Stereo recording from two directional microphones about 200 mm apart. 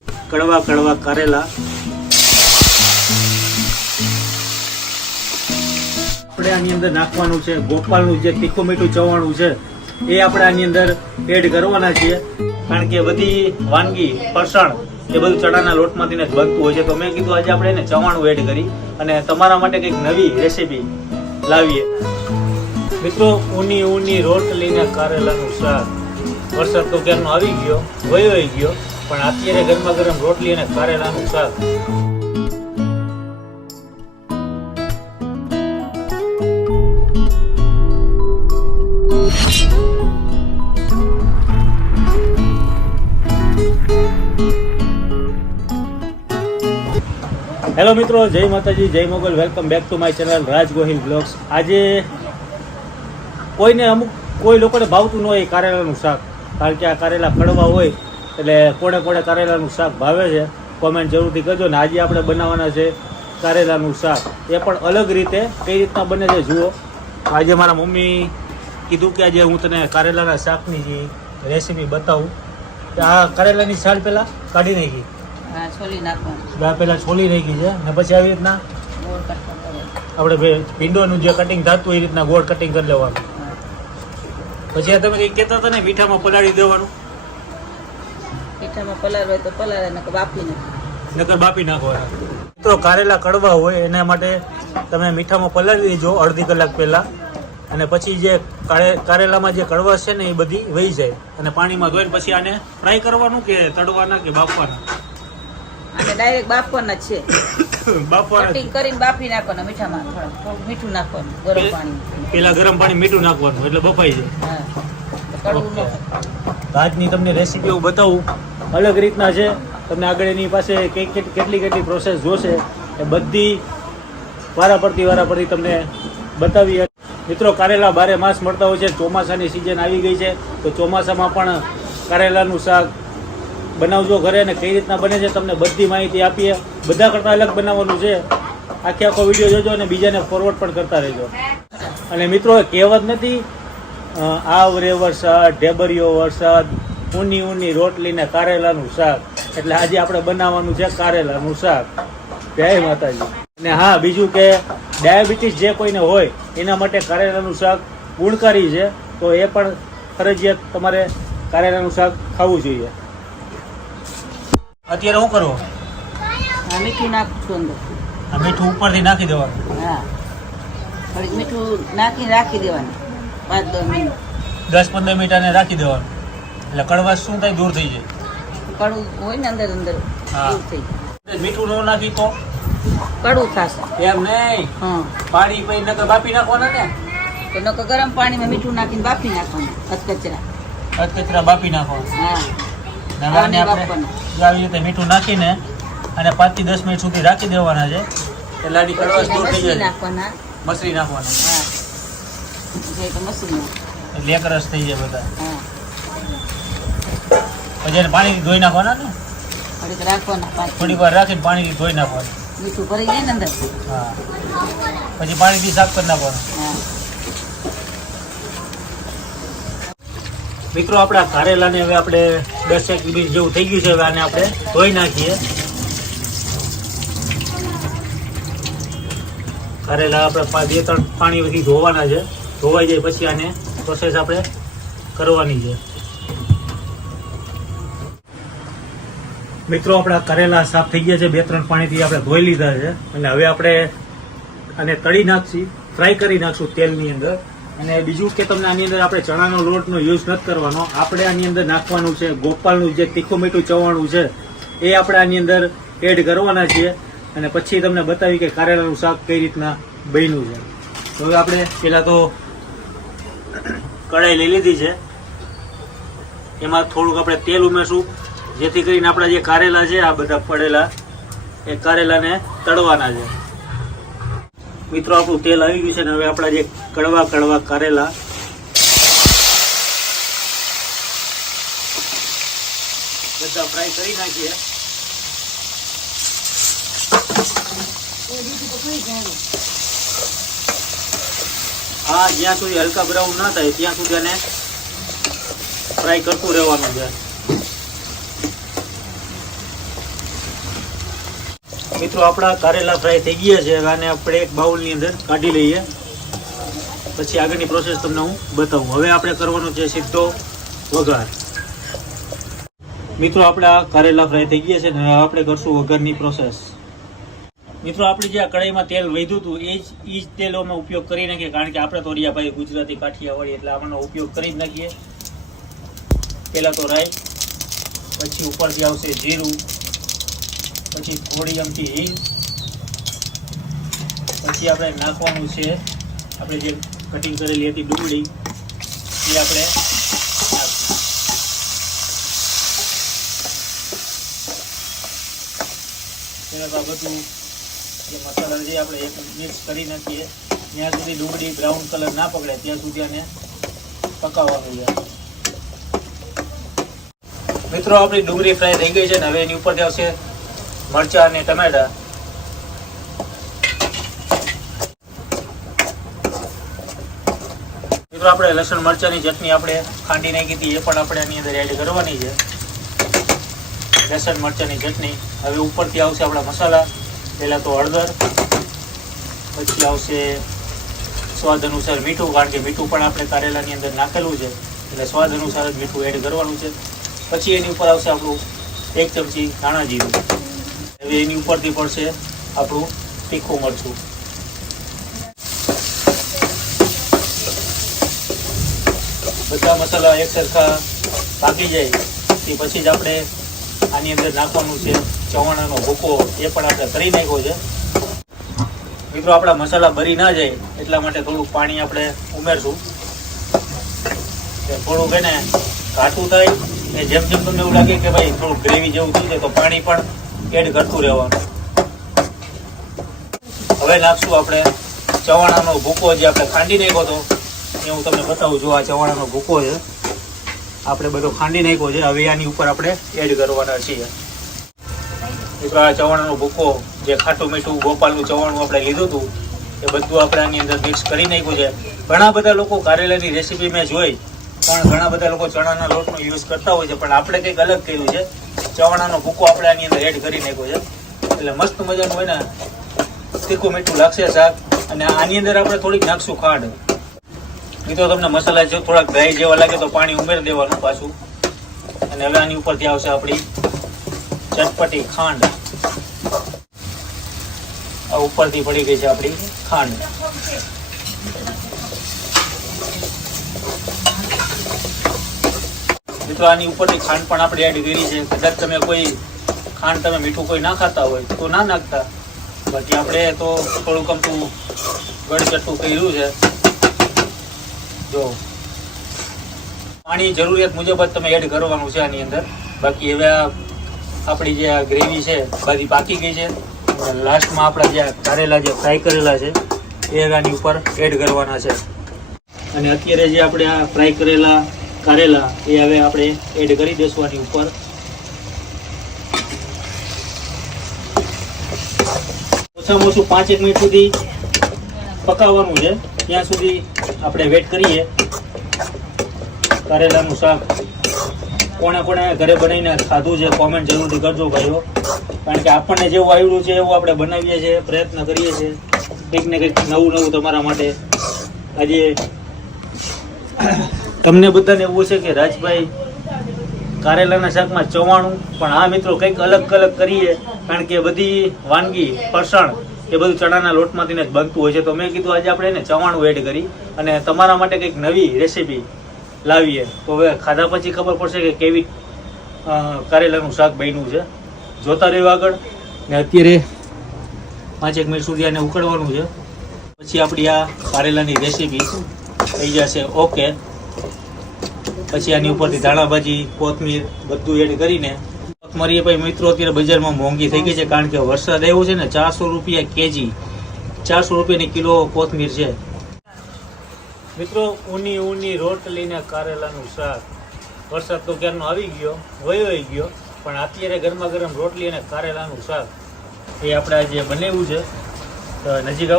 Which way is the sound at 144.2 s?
10° left (ahead or behind).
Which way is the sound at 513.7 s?
Centre (ahead or behind).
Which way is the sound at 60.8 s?
5° left (ahead or behind).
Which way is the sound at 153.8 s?
15° left (ahead or behind).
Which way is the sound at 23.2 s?
Centre (ahead or behind).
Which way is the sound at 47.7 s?
5° left (ahead or behind).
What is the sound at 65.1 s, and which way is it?
A man's voice, 5° left (ahead or behind).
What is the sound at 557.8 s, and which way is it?
A man's voice, centre (ahead or behind).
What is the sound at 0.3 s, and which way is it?
Speech, 5° left (ahead or behind).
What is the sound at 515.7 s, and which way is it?
Speech, centre (ahead or behind).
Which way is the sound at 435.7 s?
20° left (ahead or behind).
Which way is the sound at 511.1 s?
Centre (ahead or behind).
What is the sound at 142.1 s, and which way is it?
Speech, 10° left (ahead or behind).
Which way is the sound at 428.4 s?
20° left (ahead or behind).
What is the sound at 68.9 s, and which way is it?
A man's voice, 35° right (ahead or behind).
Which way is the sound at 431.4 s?
5° left (ahead or behind).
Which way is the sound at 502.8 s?
Centre (ahead or behind).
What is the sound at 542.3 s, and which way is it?
A man's voice, centre (ahead or behind).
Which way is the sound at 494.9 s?
25° left (ahead or behind).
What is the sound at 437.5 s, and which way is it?
A man's voice, 20° left (ahead or behind).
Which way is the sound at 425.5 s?
Centre (ahead or behind).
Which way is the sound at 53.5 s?
5° left (ahead or behind).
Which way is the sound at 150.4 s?
10° left (ahead or behind).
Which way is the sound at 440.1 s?
20° left (ahead or behind).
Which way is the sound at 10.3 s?
Centre (ahead or behind).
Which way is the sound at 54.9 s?
5° left (ahead or behind).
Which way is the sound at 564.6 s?
Centre (ahead or behind).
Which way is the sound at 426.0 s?
25° left (ahead or behind).